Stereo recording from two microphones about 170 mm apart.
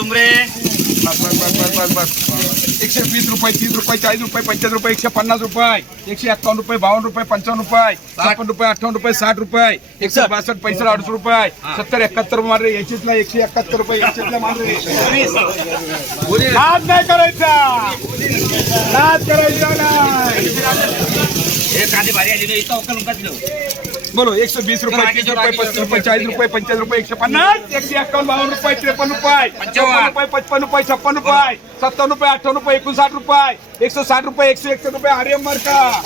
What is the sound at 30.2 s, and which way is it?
Speech, 15° left (ahead or behind).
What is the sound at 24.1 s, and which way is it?
Speech, 20° left (ahead or behind).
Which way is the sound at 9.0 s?
Centre (ahead or behind).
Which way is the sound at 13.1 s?
50° left (ahead or behind).